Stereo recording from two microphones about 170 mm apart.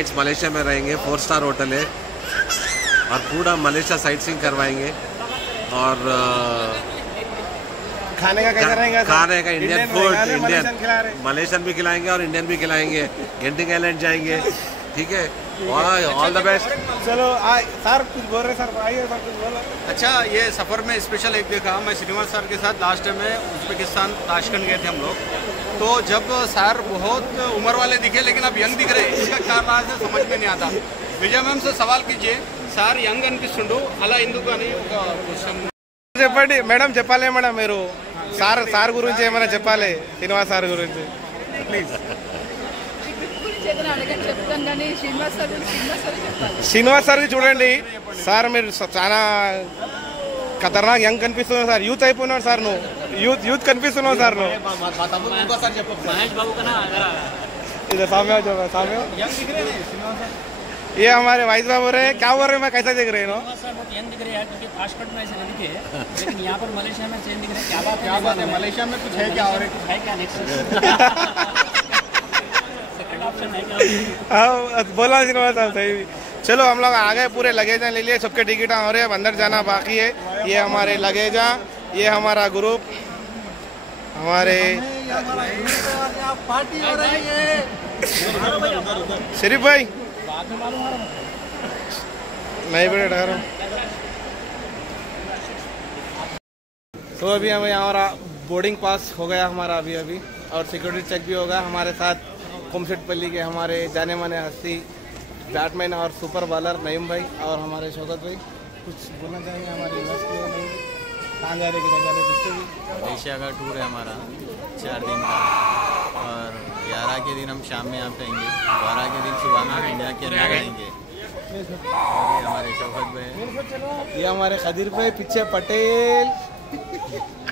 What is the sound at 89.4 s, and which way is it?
A man's voice, 5° left (ahead or behind).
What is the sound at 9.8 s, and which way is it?
Speech, 15° right (ahead or behind).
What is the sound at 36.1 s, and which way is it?
Speech, 5° left (ahead or behind).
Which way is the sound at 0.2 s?
Centre (ahead or behind).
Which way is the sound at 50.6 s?
10° left (ahead or behind).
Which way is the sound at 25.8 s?
25° left (ahead or behind).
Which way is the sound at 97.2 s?
10° right (ahead or behind).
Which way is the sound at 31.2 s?
30° left (ahead or behind).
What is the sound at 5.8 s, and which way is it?
A man's voice, centre (ahead or behind).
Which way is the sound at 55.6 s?
35° left (ahead or behind).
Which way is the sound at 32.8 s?
50° left (ahead or behind).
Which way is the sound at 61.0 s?
5° left (ahead or behind).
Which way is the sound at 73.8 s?
15° left (ahead or behind).